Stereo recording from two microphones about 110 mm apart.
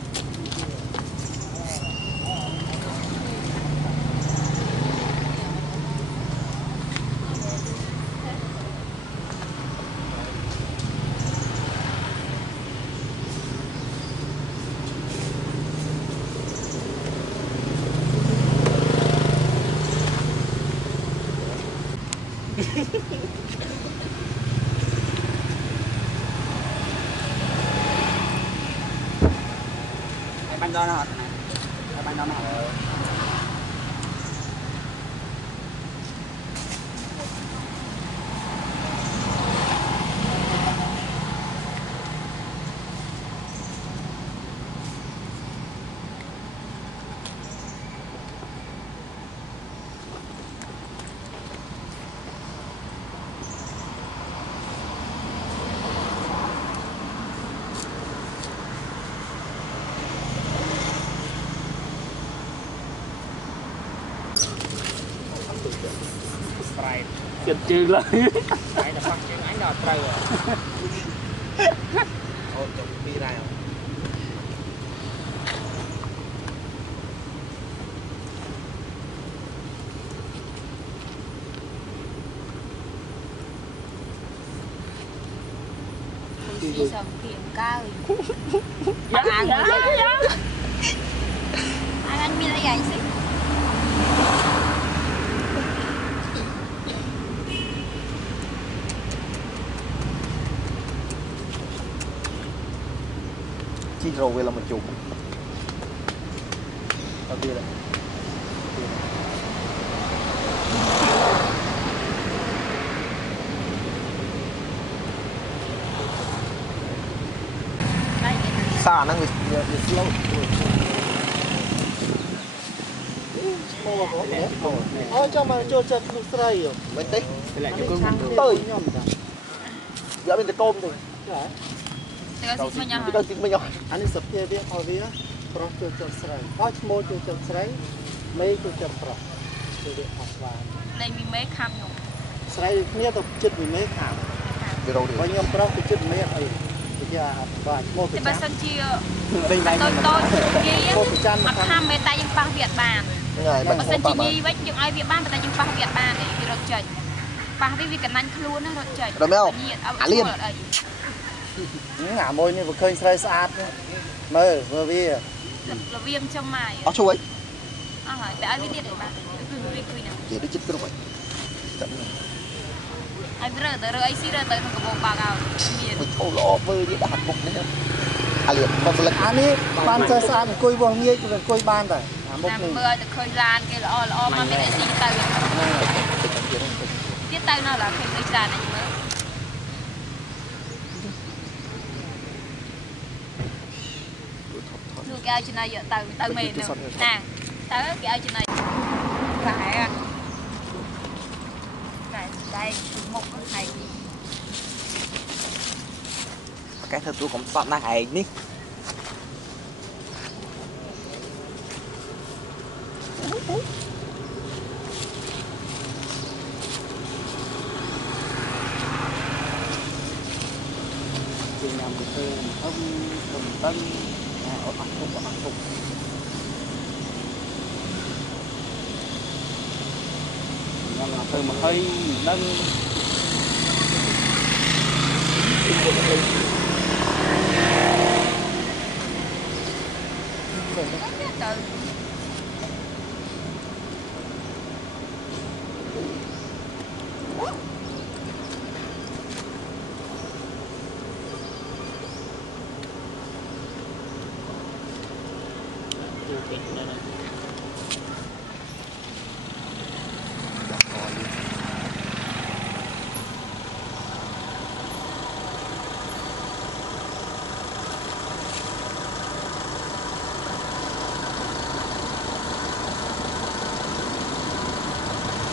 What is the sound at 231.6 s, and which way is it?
Speech, 35° left (ahead or behind).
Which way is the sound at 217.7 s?
40° left (ahead or behind).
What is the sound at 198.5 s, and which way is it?
Vehicle, 15° left (ahead or behind).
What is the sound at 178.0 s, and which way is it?
Vehicle, 20° left (ahead or behind).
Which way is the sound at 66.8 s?
55° right (ahead or behind).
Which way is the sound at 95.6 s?
5° left (ahead or behind).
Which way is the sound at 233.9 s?
20° left (ahead or behind).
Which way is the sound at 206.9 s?
25° right (ahead or behind).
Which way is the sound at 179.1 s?
15° right (ahead or behind).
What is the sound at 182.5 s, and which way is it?
Speech, 5° left (ahead or behind).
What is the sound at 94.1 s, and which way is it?
Vehicle, 55° left (ahead or behind).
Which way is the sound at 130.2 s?
10° left (ahead or behind).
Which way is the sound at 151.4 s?
5° left (ahead or behind).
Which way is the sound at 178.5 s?
10° left (ahead or behind).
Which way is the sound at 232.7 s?
55° left (ahead or behind).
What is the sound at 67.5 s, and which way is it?
Speech, 35° right (ahead or behind).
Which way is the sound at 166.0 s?
5° left (ahead or behind).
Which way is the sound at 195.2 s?
5° left (ahead or behind).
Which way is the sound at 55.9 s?
60° left (ahead or behind).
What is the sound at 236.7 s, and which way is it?
Vehicle, 10° left (ahead or behind).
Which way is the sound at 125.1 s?
45° left (ahead or behind).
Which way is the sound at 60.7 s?
45° left (ahead or behind).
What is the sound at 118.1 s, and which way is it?
Vehicle, 10° left (ahead or behind).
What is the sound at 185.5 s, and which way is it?
Vehicle, 10° right (ahead or behind).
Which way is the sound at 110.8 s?
65° left (ahead or behind).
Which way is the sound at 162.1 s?
25° left (ahead or behind).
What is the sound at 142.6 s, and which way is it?
Speech, 35° left (ahead or behind).